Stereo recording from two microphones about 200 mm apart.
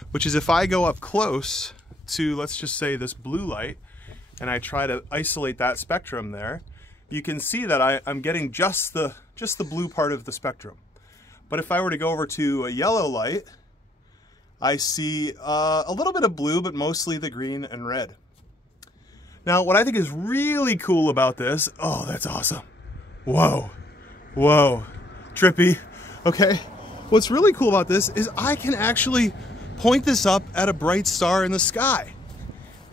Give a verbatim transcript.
which is if I go up close to, let's just say, this blue light, and I try to isolate that spectrum there, you can see that I, I'm getting just the, just the blue part of the spectrum. But if I were to go over to a yellow light, I see uh, a little bit of blue, but mostly the green and red. Now, what I think is really cool about this, oh, that's awesome. Whoa, whoa, trippy. Okay, what's really cool about this is I can actually point this up at a bright star in the sky.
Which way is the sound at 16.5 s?
20° left (ahead or behind).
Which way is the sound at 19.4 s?
10° left (ahead or behind).